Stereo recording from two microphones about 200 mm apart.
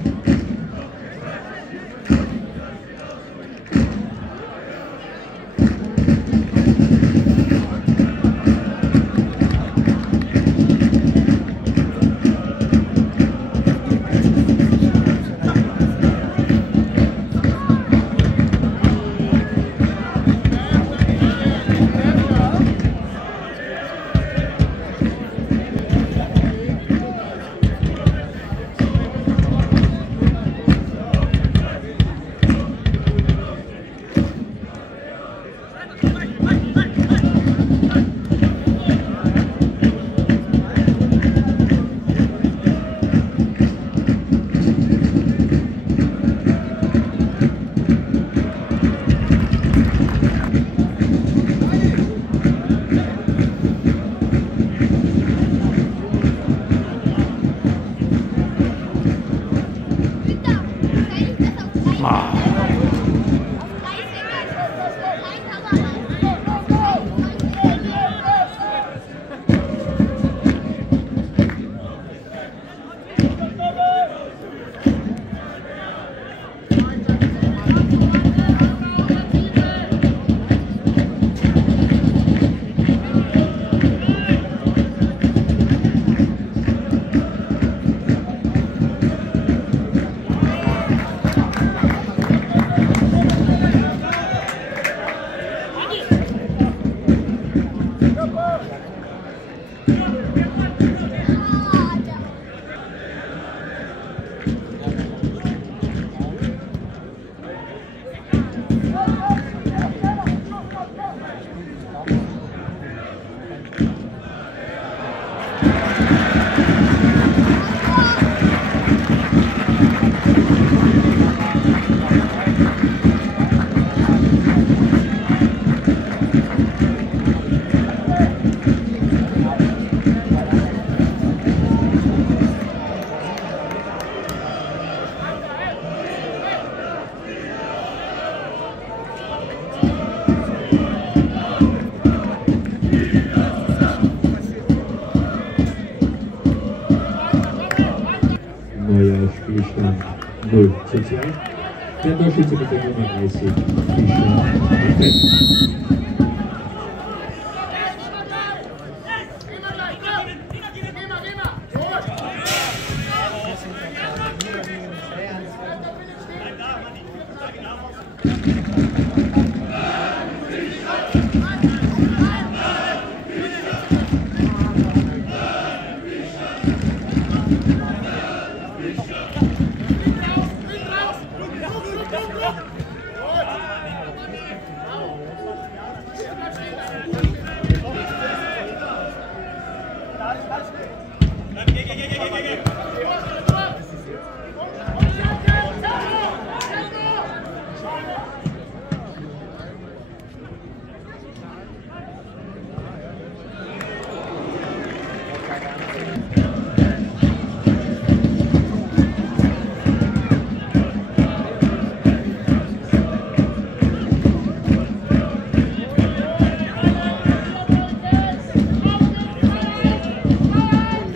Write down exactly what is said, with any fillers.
null zu zwei. Der Torschütze mit der Nummer dreißig, Fischer.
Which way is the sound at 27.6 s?
25° right (ahead or behind).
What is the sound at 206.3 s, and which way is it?
Music, 25° left (ahead or behind).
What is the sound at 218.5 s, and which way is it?
Music, 15° left (ahead or behind).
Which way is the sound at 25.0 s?
15° right (ahead or behind).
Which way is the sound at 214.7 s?
10° left (ahead or behind).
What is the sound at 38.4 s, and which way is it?
Music, 30° left (ahead or behind).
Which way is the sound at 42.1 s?
35° left (ahead or behind).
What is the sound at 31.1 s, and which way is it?
Basketball bounce, 10° right (ahead or behind).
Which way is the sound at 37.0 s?
20° left (ahead or behind).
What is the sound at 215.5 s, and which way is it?
Music, 5° left (ahead or behind).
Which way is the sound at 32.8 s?
5° right (ahead or behind).